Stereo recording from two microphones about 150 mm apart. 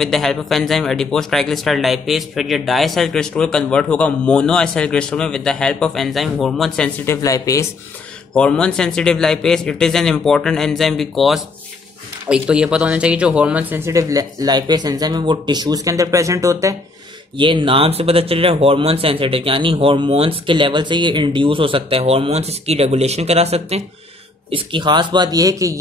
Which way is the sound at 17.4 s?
35° right (ahead or behind).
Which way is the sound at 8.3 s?
5° left (ahead or behind).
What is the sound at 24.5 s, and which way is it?
Speech, 30° right (ahead or behind).